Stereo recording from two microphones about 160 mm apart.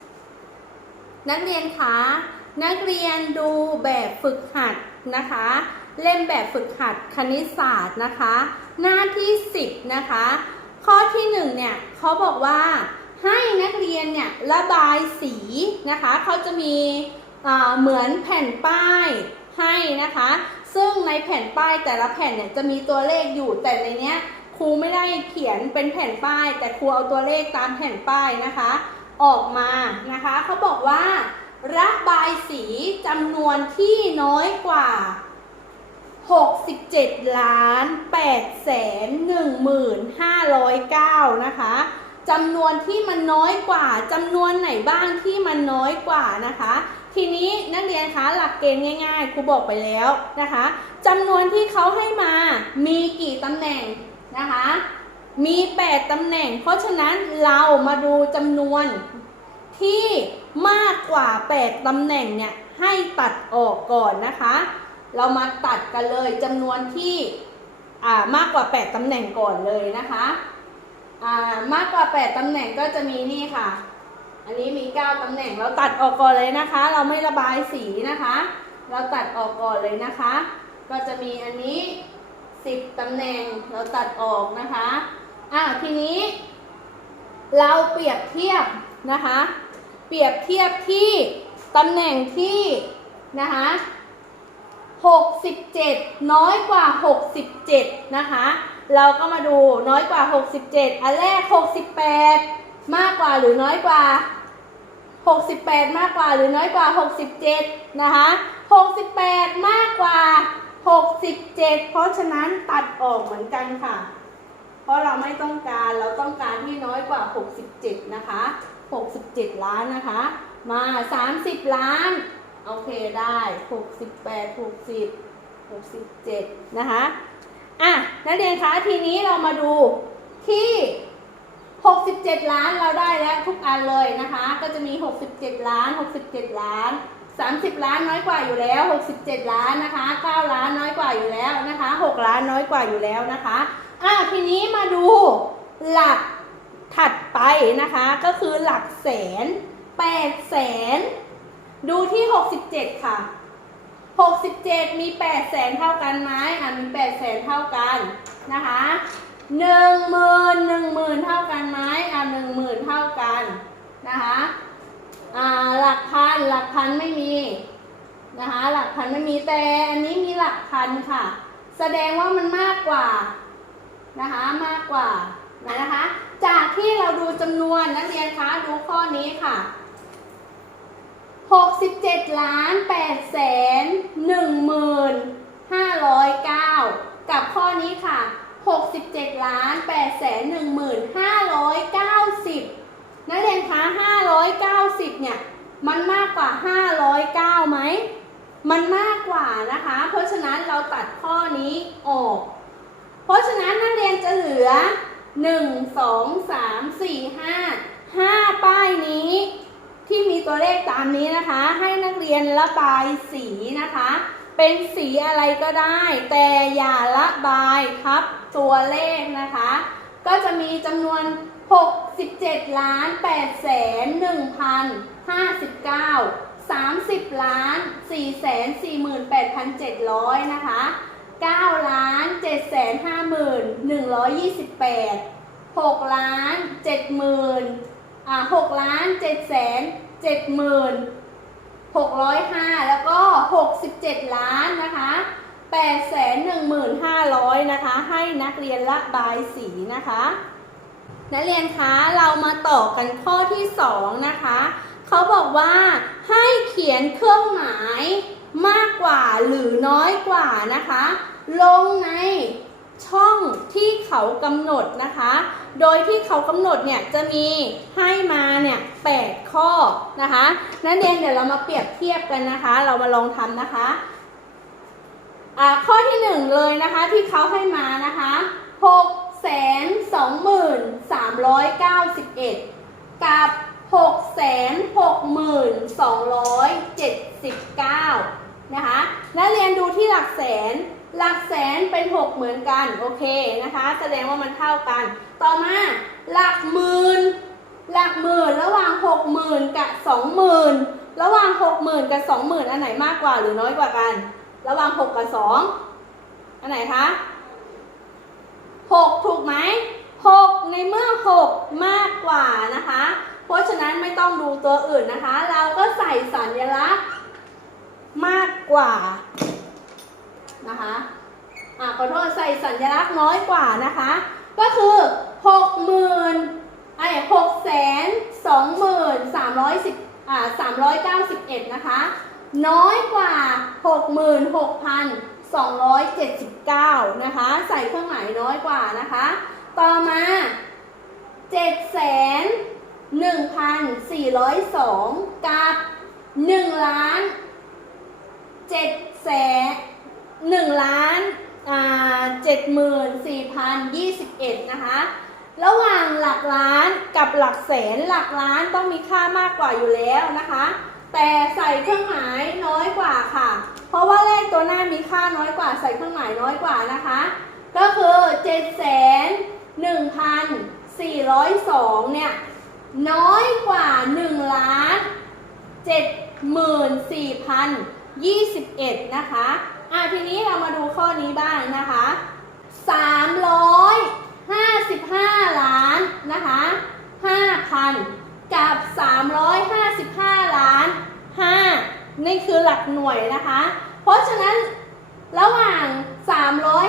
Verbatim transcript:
นักเรียนคะนักเรียนดูแบบฝึกหัดนะคะเล่มแบบฝึกหัดคณิตศาสตร์นะคะหน้าที่สิบนะคะข้อที่หนึ่งเนี่ยเขาบอกว่าให้นักเรียนเนี่ยระบายสีนะคะเขาจะมีเหมือนแผ่นป้ายให้นะคะซึ่งในแผ่นป้ายแต่ละแผ่นเนี่ยจะมีตัวเลขอยู่แต่ในเนี้ยครูไม่ได้เขียนเป็นแผ่นป้ายแต่ครูเอาตัวเลขตามแผ่นป้ายนะคะออกมานะคะเขาบอกว่าระบายสีจำนวนที่น้อยกว่าหกสิบเจ็ดล้านแปดแสนหนึ่งหมื่นห้าร้อยเก้านะคะจำนวนที่มันน้อยกว่าจำนวนไหนบ้างที่มันน้อยกว่านะคะทีนี้นักเรียนคะหลักเกณฑ์ง่ายๆครูบอกไปแล้วนะคะจำนวนที่เขาให้มามีกี่ตำแหน่งนะคะมีแปดตำแหน่งเพราะฉะนั้นเรามาดูจำนวนที่มากกว่าแปดตำแหน่งเนี่ยให้ตัดออกก่อนนะคะเรามาตัดกันเลยจำนวนที่อ่ามากกว่าแปดตำแหน่งก่อนเลยนะคะอ่ามากกว่าแปดตำแหน่งก็จะมีนี่ค่ะอันนี้มีเก้าตำแหน่งเราตัดออกก่อนเลยนะคะเราไม่ระบายสีนะคะเราตัดออกก่อนเลยนะคะก็จะมีอันนี้สิบตำแหน่งเราตัดออกนะคะอ่าทีนี้เราเปรียบเทียบนะคะเปรียบเทียบที่ตำแหน่งที่นะคะหกสิบเจ็ดน้อยกว่าหกสิบเจ็ดนะคะเราก็มาดูน้อยกว่าหกสิบเจ็ดอันแรกหกสิบแปดมากกว่าหรือน้อยกว่าหกสิบแปดมากกว่าหรือน้อยกว่าหกสิบเจ็ดนะคะหกสิบแปดมากกว่าหกสิบเจ็ดเพราะฉะนั้นตัดออกเหมือนกันค่ะเพราะเราไม่ต้องการเราต้องการที่น้อยกว่าหกสิบเจ็ดนะคะหกสิบเจ็ดล้านนะคะมาสามสิบล้านโอเคได้หกสิบแปด หกสิบ หกสิบเจ็ดนะคะอ่ะนักเรียนคะทีนี้เรามาดูที่หกสิบเจ็ดล้านเราได้แล้วทุกอันเลยนะคะก็จะมีหกสิบเจ็ดล้านหกสิบเจ็ดล้านสามสิบล้านน้อยกว่าอยู่แล้วหกสิบเจ็ดล้านนะคะเก้าล้านน้อยกว่าอยู่แล้วนะคะหกล้านน้อยกว่าอยู่แล้วนะคะอ่ะทีนี้มาดูหลักถัดไปนะคะก็คือหลักแสนแปดแสนดูที่หกสิบเจ็ดค่ะหกสิบเจ็ดมีแปดแสนเท่ากันไหมอ่ะมีแปดแสนเท่ากันนะคะหนึ่งหมื่นหนึ่งหมื่นเท่ากันไหมอ่ะหนึ่งหมื่นเท่ากันนะคะอ่าหลักพันหลักพันไม่มีนะคะหลักพันไม่มีแต่อันนี้มีหลักพันค่ะแสดงว่ามันมากกว่านะคะมากกว่านะคะจากที่เราดูจำนวนนักเรียนคะดูข้อนี้ค่ะหกสิบเจ็ดล้านแปดแสนหนึ่งหมื่นห้าร้อยเก้ากับข้อนี้ค่ะหกสิบเจ็ดล้านแปดแสนหนึ่งหมื่นห้าร้อยเก้าสิบนักเรียนคะห้าร้อยเก้าสิบเนี่ยมันมากกว่าห้าร้อยเก้าไหมมันมากกว่านะคะเพราะฉะนั้นเราตัดข้อนี้ออก เพราะฉะนั้นนักเรียนจะเหลือหนึ่ง สอง สาม สี่ ห้า ห้าป้ายนี้ที่มีตัวเลขตามนี้นะคะให้นักเรียนระบายสีนะคะเป็นสีอะไรก็ได้แต่อย่าระบายทับตัวเลขนะคะก็จะมีจำนวนหกสิบเจ็ดล้านแปดแสนหนึ่งพันห้าสิบเก้า สามสิบล้านสี่แสนสี่หมื่นแปดพันเจ็ดร้อยนะคะเก้าล้านเจ็ดแสนห้าหมื่นหนึ่งร้อยยี่สิบแปด หกล้านเจ็ดหมื่นอ่าหกล้านเจ็ดแสนเจ็ดหมื่นหกร้อยห้าแล้วก็หกสิบเจ็ดล้านนะคะแปดแสนหนึ่งหมื่นห้าร้อยนะคะให้นักเรียนระบายสีนะคะนักเรียนคะเรามาต่อกันข้อที่สองนะคะเขาบอกว่าให้เขียนเครื่องหมายมากกว่าหรือน้อยกว่านะคะลงในช่องที่เขากำหนดนะคะโดยที่เขากำหนดเนี่ยจะมีให้มาเนี่ยแปดข้อนะคะนักเรียนเดี๋ยวเรามาเปรียบเทียบกันนะคะเรามาลองทำนะคะอ่าข้อที่หนึ่งเลยนะคะที่เขาให้มานะคะหกแสนสองหมื่นสามร้อยเก้าสิบเอ็ดกับหกแสนหกหมื่นสองร้อยเจ็ดสิบเก้านะคะนักเรียนดูที่หลักแสนหลักแสนเป็นหกเหมือนกันโอเคนะคะแสดงว่ามันเท่ากันต่อมาหลักหมื่นหลักหมื่นระหว่างหกหมื่นกับสองหมื่นระหว่างหกหมื่นกับสองหมื่นอันไหนมากกว่าหรือน้อยกว่ากันระหว่างหกกับสองอันไหนคะหกถูกไหมหกในเมื่อหกมากกว่านะคะเพราะฉะนั้นไม่ต้องดูตัวอื่นนะคะเราก็ใส่สัญลักษณ์มากกว่านะคะอ่ะขอโทษใส่สัญลักษณ์น้อยกว่านะคะก็คือหกหมื่นไอ้หกแสนสองหมื่นสามร้อยสิบอ่าสามร้อยเก้าสิบเอ็ดนะคะน้อยกว่าหกหมื่นหกพันสองร้อยเจ็ดสิบเก้านะคะใส่เครื่องหมายน้อยกว่านะคะต่อมาเจ็ดแสนหนึ่งพันสี่ร้อยสองกับหนึ่งล้านเจ็ดแสนหนึ่งล้านอ่าเจ็ดหมื่นสี่พันยี่สิบเอ็ดนะคะระหว่างหลักล้านกับหลักแสนหลักล้านต้องมีค่ามากกว่าอยู่แล้วนะคะแต่ใส่เครื่องหมายน้อยกว่าค่ะเพราะว่าเลขตัวหน้ามีค่าน้อยกว่าใส่เครื่องหมายน้อยกว่านะคะก็คือเจ็ดแสนหนึ่งพันสี่ร้อยสองเนี่ยน้อยกว่าหนึ่งล้านเจ็ดหมื่นสี่พันยี่สิบเอ็ดนะคะอ่ะทีนี้เรามาดูข้อนี้บ้างนะคะสามร้อยห้าสิบห้าล้านนะคะห้าพันกับสามร้อยห้าสิบห้าล้านห้านี่คือหลักหน่วยนะคะเพราะฉะนั้นระหว่างสามร้อย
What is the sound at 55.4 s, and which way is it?
A woman's voice, 35° left (ahead or behind).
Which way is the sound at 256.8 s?
25° left (ahead or behind).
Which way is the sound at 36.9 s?
35° left (ahead or behind).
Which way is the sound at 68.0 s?
35° left (ahead or behind).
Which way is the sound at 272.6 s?
35° left (ahead or behind).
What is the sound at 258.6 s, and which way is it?
A woman's voice, 20° left (ahead or behind).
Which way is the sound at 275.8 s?
20° left (ahead or behind).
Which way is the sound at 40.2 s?
35° left (ahead or behind).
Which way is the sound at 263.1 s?
30° left (ahead or behind).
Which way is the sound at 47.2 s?
35° left (ahead or behind).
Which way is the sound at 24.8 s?
25° left (ahead or behind).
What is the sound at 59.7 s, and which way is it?
A woman's voice, 30° left (ahead or behind).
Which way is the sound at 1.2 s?
25° left (ahead or behind).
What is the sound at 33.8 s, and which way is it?
A woman's voice, 30° left (ahead or behind).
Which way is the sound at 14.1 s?
25° left (ahead or behind).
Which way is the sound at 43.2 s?
30° left (ahead or behind).